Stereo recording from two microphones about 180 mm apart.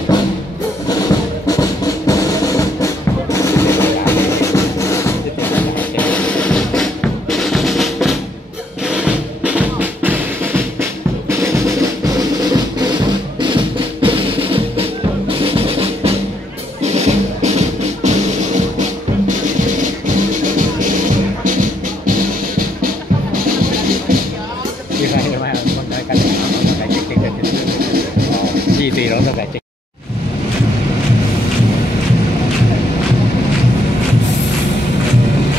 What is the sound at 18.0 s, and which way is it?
Music, 40° right (ahead or behind).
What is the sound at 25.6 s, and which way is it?
Music, 55° right (ahead or behind).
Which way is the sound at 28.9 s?
65° left (ahead or behind).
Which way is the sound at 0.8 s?
20° left (ahead or behind).